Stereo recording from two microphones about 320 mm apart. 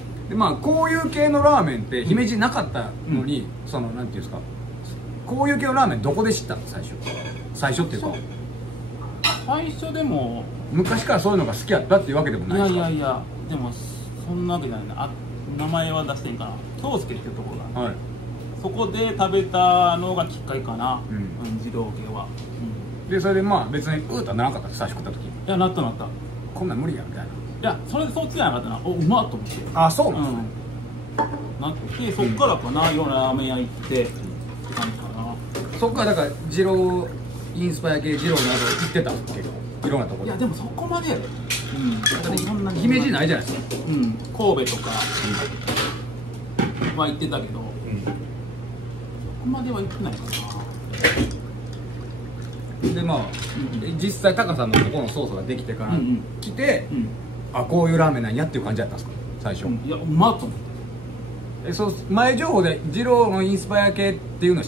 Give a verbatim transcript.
でまあこういう系のラーメンって姫路なかったのに、うん、そのなんていうんですか、こういう系のラーメンどこで知ったの最初？最初っていうか最初でも昔からそういうのが好きやったっていうわけでもないですか？いやいやいや、でもそんなわけじゃないな。あ、名前は出していいかな。京介っていうところが、はい、そこで食べたのがきっかけかな、うん、うん、二郎系は、うん、でそれでまあ別にうーとはならなかった、最初食った時。いや、なったなった。こんなん無理やみたいな。いや、それでそっちじゃなかったな。お、うまっと思って。あ、そうなんですね、うん、なってそっからかな、いろんなラーメン屋行ってって感じかな。そっからだから二郎インスパイア系二郎など行ってたけど、いろんなところ。いやでもそこまでやで、うん、だってそんな姫路ないじゃないですか。うん、神戸とかは行ってたけど、うん、そこまでは行ってないかな。でまあ、うん、実際タカさんのところのソースができてから来て、うんうん、あ、こういうラーメンなんやっていう感じだったんですか最初？うん、いや、うまっと思って。え、そう、前情報で二郎のインスパイア系っていうの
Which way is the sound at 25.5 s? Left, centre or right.
Centre.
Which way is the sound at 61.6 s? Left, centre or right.
Centre.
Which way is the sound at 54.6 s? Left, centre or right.
Right.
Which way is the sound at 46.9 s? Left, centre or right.
Centre.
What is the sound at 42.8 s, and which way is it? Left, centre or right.
Speech, centre.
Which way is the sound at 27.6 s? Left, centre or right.
Centre.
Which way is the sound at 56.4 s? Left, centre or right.
Centre.